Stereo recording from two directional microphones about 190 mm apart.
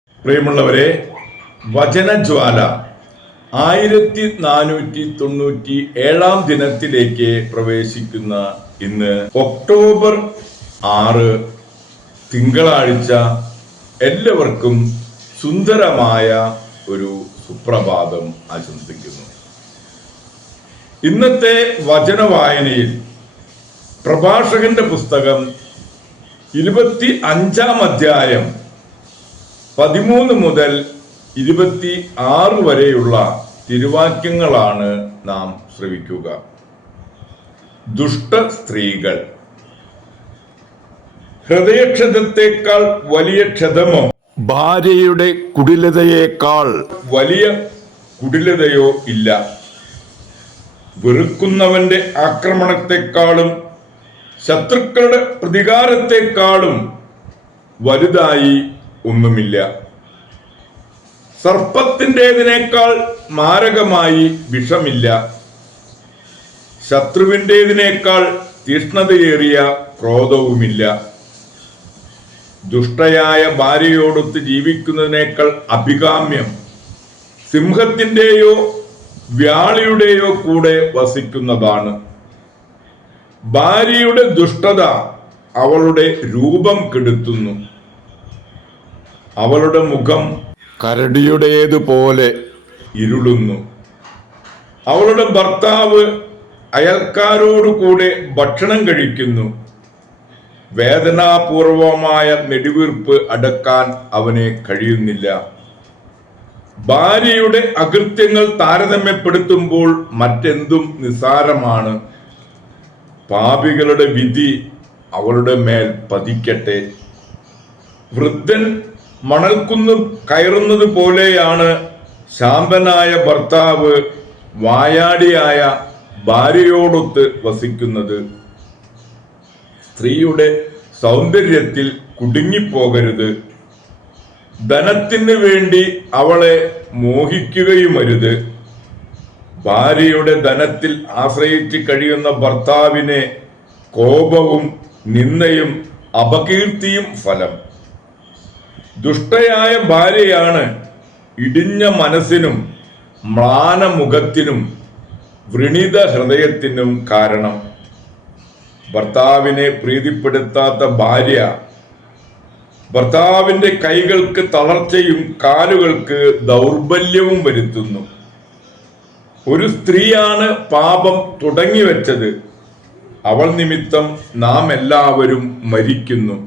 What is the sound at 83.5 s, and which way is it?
A man's voice, 5° left (ahead or behind).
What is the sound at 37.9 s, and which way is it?
Speech, 5° left (ahead or behind).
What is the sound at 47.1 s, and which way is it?
A man's voice, 5° left (ahead or behind).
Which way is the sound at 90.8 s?
25° right (ahead or behind).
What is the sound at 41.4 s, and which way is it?
A man's voice, 5° left (ahead or behind).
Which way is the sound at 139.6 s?
10° left (ahead or behind).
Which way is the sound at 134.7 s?
5° left (ahead or behind).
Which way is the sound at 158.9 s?
10° left (ahead or behind).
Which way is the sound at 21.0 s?
5° left (ahead or behind).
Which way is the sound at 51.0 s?
5° left (ahead or behind).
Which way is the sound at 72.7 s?
5° left (ahead or behind).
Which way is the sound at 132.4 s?
10° left (ahead or behind).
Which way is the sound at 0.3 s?
5° left (ahead or behind).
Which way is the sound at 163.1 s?
10° left (ahead or behind).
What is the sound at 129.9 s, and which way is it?
A man's voice, 5° left (ahead or behind).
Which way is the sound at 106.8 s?
5° left (ahead or behind).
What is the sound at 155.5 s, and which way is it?
A man's voice, 5° left (ahead or behind).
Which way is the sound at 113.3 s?
5° left (ahead or behind).